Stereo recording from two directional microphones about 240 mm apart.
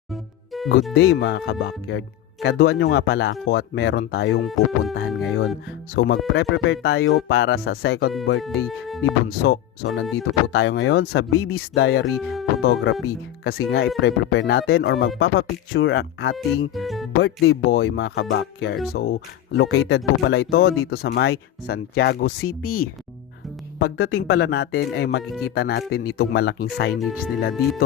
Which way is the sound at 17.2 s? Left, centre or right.
Left.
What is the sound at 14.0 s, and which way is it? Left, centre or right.
Speech, left.